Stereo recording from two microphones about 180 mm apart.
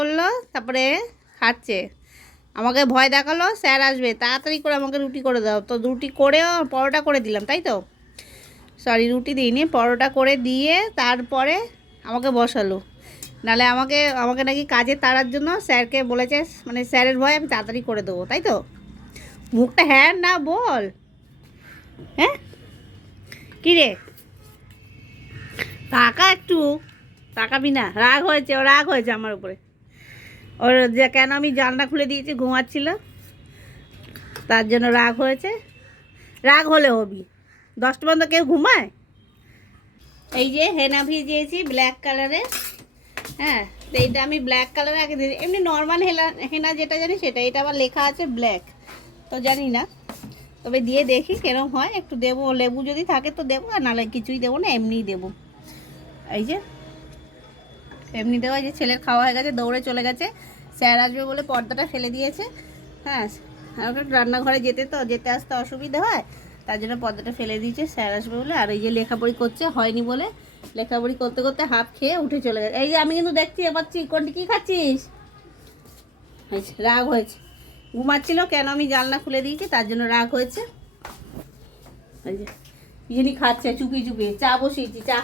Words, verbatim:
করলো, তারপরে খাচ্ছে, আমাকে ভয় দেখালো স্যার আসবে, তাড়াতাড়ি করে আমাকে রুটি করে দাও। তো রুটি করেও পরোটা করে দিলাম, তাই তো সরি রুটি দিইনি, পরোটা করে দিয়ে তারপরে আমাকে বসালো। নাহলে আমাকে আমাকে নাকি কাজে তাড়ার জন্য স্যারকে বলেছে, মানে স্যারের ভয় আমি তাড়াতাড়ি করে দেবো, তাই তো। মুখটা হ্যাঁ না বল, হ্যাঁ কী রে টাকা একটু তাকাবি না, রাগ হয়েছে, ও রাগ হয়েছে আমার উপরে, ওর যে কেন আমি জানলা খুলে দিয়েছি ঘুমাচ্ছিল তার জন্য রাগ হয়েছে। রাগ হলে হবি, দশটা পর্যন্ত কেউ ঘুমায়। এই যে হেনা ভিজিয়েছি ব্ল্যাক কালারের, হ্যাঁ তো এইটা আমি ব্ল্যাক কালারে আগে দিই, এমনি নর্মাল হেনা হেনা যেটা জানি সেটা, এটা আবার লেখা আছে ব্ল্যাক, তো জানি না, তবে দিয়ে দেখি কেরম হয়। একটু দেবো, লেবু যদি থাকে তো দেবো, আর নাহলে কিছুই দেবো না, এমনিই দেবো। এই যে এমনি দেওয়া, যে ছেলের খাওয়া হয়ে গেছে, দৌড়ে চলে গেছে, স্যার আসবে বলে পর্দাটা ফেলে দিয়েছে। হ্যাঁ রান্নাঘরে যেতে তো যেতে আসতে অসুবিধা হয়, তার জন্য পর্দাটা ফেলে দিয়েছে, স্যার আসবে বলে। আর এই যে লেখাপড়ি করছে, হয়নি বলে লেখাপড়ি করতে করতে হাফ খেয়ে উঠে চলে গেছে। এই যে আমি কিন্তু দেখছি এবার কোনটি কী খাচ্ছিস, রাগ হয়েছে, ঘুমাচ্ছিল কেন আমি জানলা খুলে দিয়েছি তার জন্য রাগ হয়েছে। এই যে যিনি খাচ্ছে চুপি চুপি, চা বসিয়েছি, চা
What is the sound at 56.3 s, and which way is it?
A woman's voice, 10° left (ahead or behind).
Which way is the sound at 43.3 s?
35° left (ahead or behind).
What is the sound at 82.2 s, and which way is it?
Speech, 5° left (ahead or behind).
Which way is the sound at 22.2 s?
5° right (ahead or behind).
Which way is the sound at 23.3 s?
5° left (ahead or behind).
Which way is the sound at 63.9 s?
20° left (ahead or behind).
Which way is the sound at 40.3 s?
30° left (ahead or behind).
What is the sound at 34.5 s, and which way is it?
A woman's voice, 10° left (ahead or behind).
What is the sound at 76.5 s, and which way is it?
A woman's voice, 25° left (ahead or behind).